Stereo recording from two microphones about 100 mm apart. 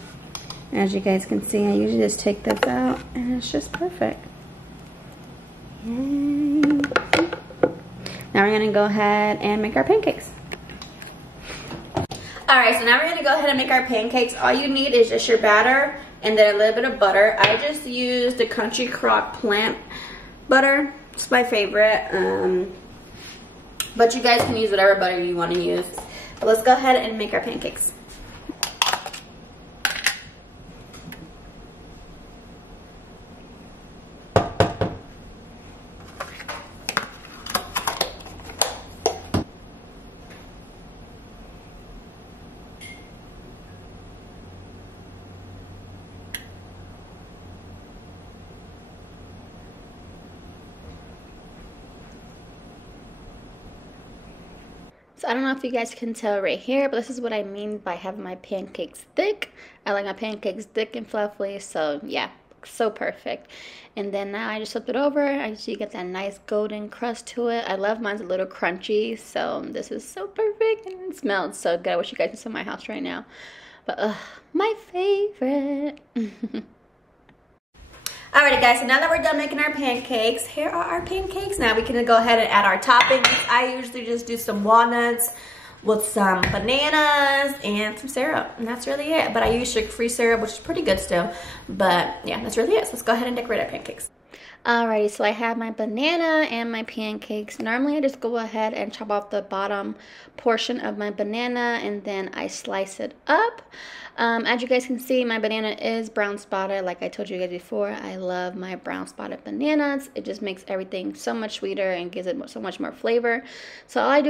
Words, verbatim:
As you guys can see, I usually just take this out and it's just perfect. Yay. Now we're gonna go ahead and make our pancakes. Alright, so now we're gonna go ahead and make our pancakes. All you need is just your batter and then a little bit of butter. I just used the Country Crock plant butter. It's my favorite. Um, but you guys can use whatever butter you want to use. But let's go ahead and make our pancakes. So I don't know if you guys can tell right here, but this is what I mean by having my pancakes thick. I like my pancakes thick and fluffy, so yeah, so perfect. And then now I just flip it over. I see you get that nice golden crust to it. I love mine's a little crunchy, so this is so perfect and it smells so good. I wish you guys could see my house right now. But uh, my favorite. Alrighty guys, so now that we're done making our pancakes, here are our pancakes. Now we can go ahead and add our toppings. I usually just do some walnuts with some bananas and some syrup, and that's really it. But I use sugar-free syrup, which is pretty good still. But yeah, that's really it. So let's go ahead and decorate our pancakes. Alrighty, so I have my banana and my pancakes. Normally I just go ahead and chop off the bottom portion of my banana and then I slice it up. Um, as you guys can see, my banana is brown spotted. Like I told you guys before, I love my brown spotted bananas. It just makes everything so much sweeter and gives it so much more flavor. So all I do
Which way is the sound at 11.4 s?
15° right (ahead or behind).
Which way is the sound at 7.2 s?
15° right (ahead or behind).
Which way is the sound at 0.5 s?
15° right (ahead or behind).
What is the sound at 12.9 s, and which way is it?
A woman's voice, 15° left (ahead or behind).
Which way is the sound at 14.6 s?
20° right (ahead or behind).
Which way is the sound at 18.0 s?
15° left (ahead or behind).